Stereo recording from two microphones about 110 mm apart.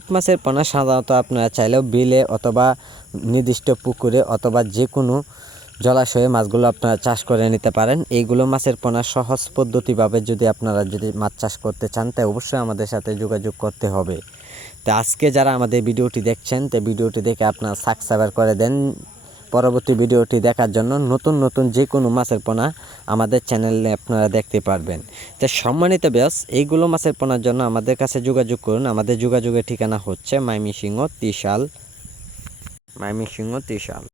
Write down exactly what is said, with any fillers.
মাছের পোনা সাধারণত আপনারা চাইলেও বিলে অথবা নির্দিষ্ট পুকুরে অথবা যে কোনো জলাশয়ে মাছগুলো আপনারা চাষ করে নিতে পারেন। এইগুলো মাছের পোনা সহজ পদ্ধতিভাবে যদি আপনারা যদি মাছ চাষ করতে চান তাই অবশ্যই আমাদের সাথে যোগাযোগ করতে হবে। তো আজকে যারা আমাদের ভিডিওটি দেখছেন তো ভিডিওটি দেখে আপনারা সাবস্ক্রাইব করে দেন পরবর্তী ভিডিওটি দেখার জন্য। নতুন নতুন যে কোনো মাছের পোনা আমাদের চ্যানেলে আপনারা দেখতে পারবেন। তো সম্মানিত ভিউয়ার্স, এইগুলো মাছের পোনার জন্য আমাদের কাছে যোগাযোগ করুন। আমাদের যোগাযোগের ঠিকানা হচ্ছে ময়মনসিংহ ত্রিশাল ময়মনসিংহ ত্রিশাল।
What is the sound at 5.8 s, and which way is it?
Speech, 40° right (ahead or behind).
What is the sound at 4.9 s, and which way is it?
Speech, 25° right (ahead or behind).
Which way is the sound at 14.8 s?
85° right.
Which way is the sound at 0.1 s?
75° right (ahead or behind).